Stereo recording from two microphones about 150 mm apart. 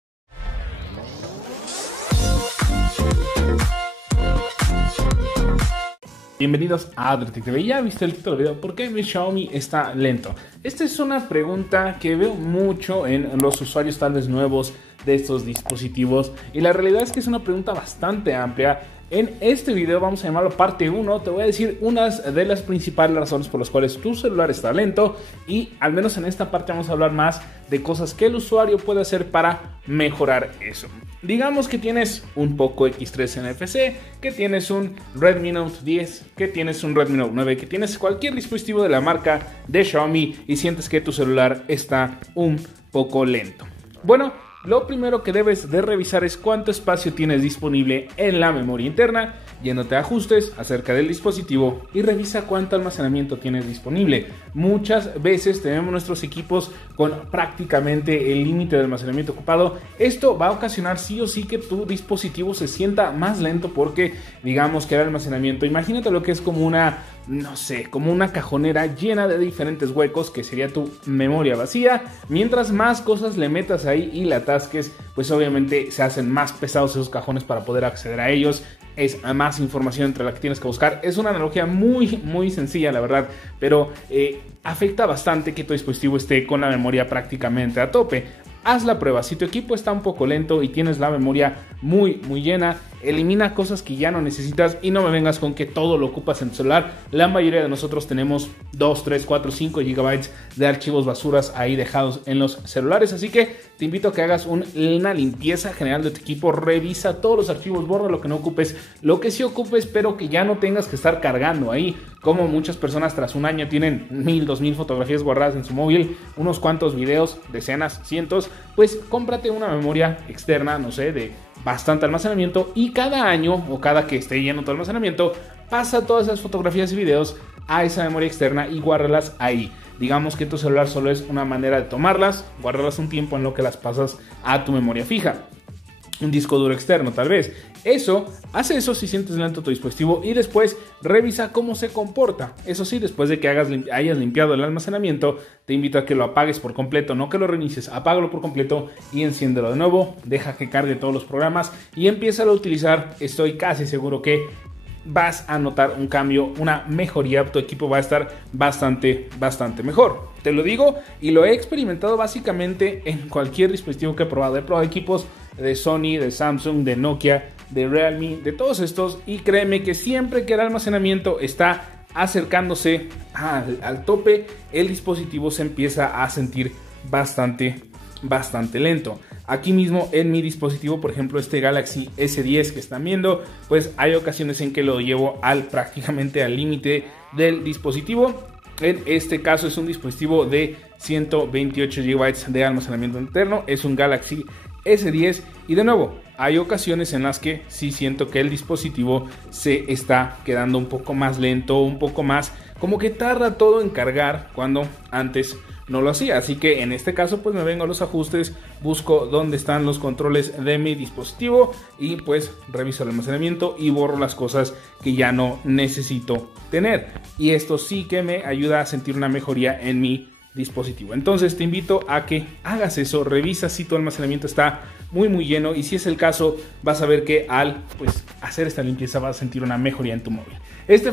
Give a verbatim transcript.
Bienvenidos a AdroTech. Ya viste el título del video, ¿por qué mi Xiaomi está lento? Esta es una pregunta que veo mucho en los usuarios tal vez nuevos de estos dispositivos, y la realidad es que es una pregunta bastante amplia. En este video vamos a llamarlo parte uno, te voy a decir unas de las principales razones por las cuales tu celular está lento, y al menos en esta parte vamos a hablar más de cosas que el usuario puede hacer para mejorar eso. Digamos que tienes un Poco equis tres N F C, que tienes un Redmi Note diez, que tienes un Redmi Note nueve, que tienes cualquier dispositivo de la marca de Xiaomi y sientes que tu celular está un poco lento. Bueno, lo primero que debes de revisar es cuánto espacio tienes disponible en la memoria interna, yéndote a ajustes acerca del dispositivo y revisa cuánto almacenamiento tienes disponible. Muchas veces tenemos nuestros equipos con prácticamente el límite de almacenamiento ocupado. Esto va a ocasionar sí o sí que tu dispositivo se sienta más lento porque digamos que el almacenamiento, imagínate lo que es como una, no sé, como una cajonera llena de diferentes huecos que sería tu memoria vacía. Mientras más cosas le metas ahí y la atasques, pues obviamente se hacen más pesados esos cajones para poder acceder a ellos. Es más información entre la que tienes que buscar. Es una analogía muy muy sencilla, la verdad, pero eh, afecta bastante que tu dispositivo esté con la memoria prácticamente a tope. Haz la prueba. Si tu equipo está un poco lento y tienes la memoria muy muy llena, elimina cosas que ya no necesitas y no me vengas con que todo lo ocupas en tu celular. La mayoría de nosotros tenemos dos, tres, cuatro, cinco gigabytes de archivos basuras ahí dejados en los celulares, así que te invito a que hagas una limpieza general de tu equipo. Revisa todos los archivos, borra lo que no ocupes, lo que sí ocupes pero que ya no tengas que estar cargando ahí, como muchas personas tras un año tienen mil, dos mil fotografías guardadas en su móvil, unos cuantos videos, decenas, cientos. Pues cómprate una memoria externa, no sé, de bastante almacenamiento, y cada año o cada que esté lleno tu almacenamiento, pasa todas esas fotografías y videos a esa memoria externa y guárdalas ahí. Digamos que tu celular solo es una manera de tomarlas, guardarlas un tiempo en lo que las pasas a tu memoria fija. Un disco duro externo tal vez. Eso, hace eso si sientes lento tu dispositivo y después revisa cómo se comporta. Eso sí, después de que hagas, hayas limpiado el almacenamiento, te invito a que lo apagues por completo, no que lo reinicies, apágalo por completo y enciéndelo de nuevo, deja que cargue todos los programas y empieza a utilizar. Estoy casi seguro que vas a notar un cambio, una mejoría, tu equipo va a estar bastante, bastante mejor. Te lo digo y lo he experimentado básicamente en cualquier dispositivo que he probado. He probado equipos de Sony, de Samsung, de Nokia, de Realme, de todos estos, y créeme que siempre que el almacenamiento está acercándose al, al tope, el dispositivo se empieza a sentir bastante, bastante lento. Aquí mismo en mi dispositivo, por ejemplo este Galaxy S diez que están viendo, pues hay ocasiones en que lo llevo al prácticamente al límite del dispositivo. En este caso es un dispositivo de ciento veintiocho gigabytes de almacenamiento interno, es un Galaxy S diez, y de nuevo hay ocasiones en las que sí siento que el dispositivo se está quedando un poco más lento, un poco más como que tarda todo en cargar cuando antes no lo hacía. Así que en este caso pues me vengo a los ajustes, busco dónde están los controles de mi dispositivo y pues reviso el almacenamiento y borro las cosas que ya no necesito tener, y esto sí que me ayuda a sentir una mejoría en mi dispositivo. Entonces te invito a que hagas eso, revisa si tu almacenamiento está muy muy lleno, y si es el caso vas a ver que al pues hacer esta limpieza vas a sentir una mejoría en tu móvil. Este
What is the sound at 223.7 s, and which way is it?
Speech, 15° left (ahead or behind).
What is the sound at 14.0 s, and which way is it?
A man's voice, 15° left (ahead or behind).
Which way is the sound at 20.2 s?
30° left (ahead or behind).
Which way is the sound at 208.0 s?
10° right (ahead or behind).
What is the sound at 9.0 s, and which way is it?
A man's voice, 15° left (ahead or behind).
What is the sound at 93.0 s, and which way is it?
Speech, 5° left (ahead or behind).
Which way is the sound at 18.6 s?
25° left (ahead or behind).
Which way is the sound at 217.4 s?
25° right (ahead or behind).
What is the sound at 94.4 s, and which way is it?
Speech, 5° right (ahead or behind).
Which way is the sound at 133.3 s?
20° left (ahead or behind).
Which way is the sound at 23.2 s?
50° left (ahead or behind).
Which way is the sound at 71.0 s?
Centre (ahead or behind).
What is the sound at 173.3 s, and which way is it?
Speech, 15° right (ahead or behind).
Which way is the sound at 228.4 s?
Centre (ahead or behind).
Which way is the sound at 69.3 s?
10° left (ahead or behind).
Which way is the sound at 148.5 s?
20° left (ahead or behind).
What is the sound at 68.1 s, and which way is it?
Speech, centre (ahead or behind).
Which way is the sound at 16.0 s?
15° left (ahead or behind).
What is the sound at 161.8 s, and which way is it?
Speech, 5° left (ahead or behind).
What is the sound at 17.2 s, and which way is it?
Speech, 35° left (ahead or behind).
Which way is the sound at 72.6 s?
Centre (ahead or behind).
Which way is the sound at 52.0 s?
15° left (ahead or behind).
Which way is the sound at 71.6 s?
15° left (ahead or behind).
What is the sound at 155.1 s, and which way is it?
Speech, centre (ahead or behind).